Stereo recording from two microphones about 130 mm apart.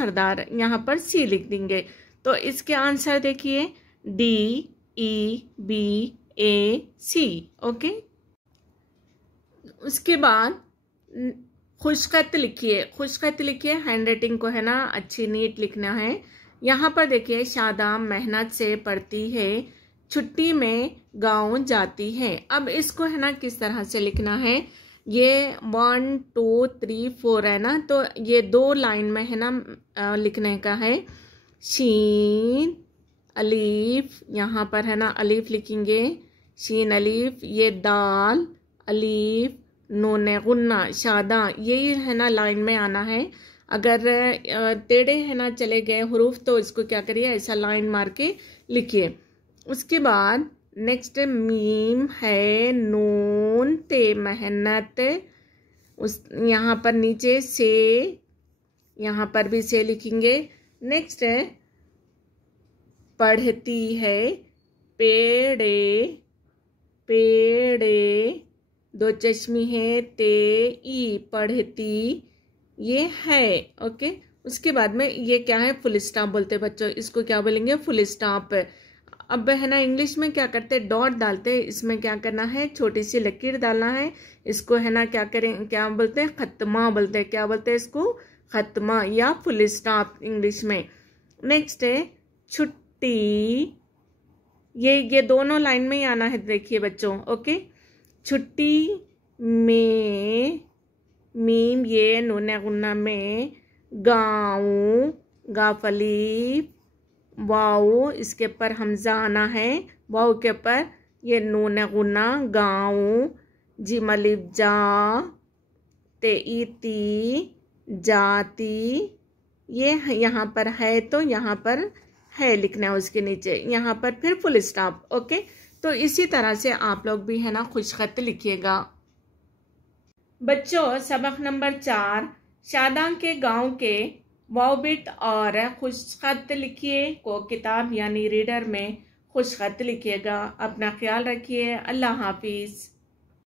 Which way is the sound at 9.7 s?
25° left (ahead or behind).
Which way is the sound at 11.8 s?
25° left (ahead or behind).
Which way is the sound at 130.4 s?
10° left (ahead or behind).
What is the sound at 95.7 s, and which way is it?
A woman's voice, 15° left (ahead or behind).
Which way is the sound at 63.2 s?
30° left (ahead or behind).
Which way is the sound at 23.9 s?
35° left (ahead or behind).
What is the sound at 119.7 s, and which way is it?
A woman's voice, 20° left (ahead or behind).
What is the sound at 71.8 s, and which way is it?
A woman's voice, 30° left (ahead or behind).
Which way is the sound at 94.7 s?
20° left (ahead or behind).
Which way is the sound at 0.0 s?
15° left (ahead or behind).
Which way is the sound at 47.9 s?
30° left (ahead or behind).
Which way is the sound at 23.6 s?
30° left (ahead or behind).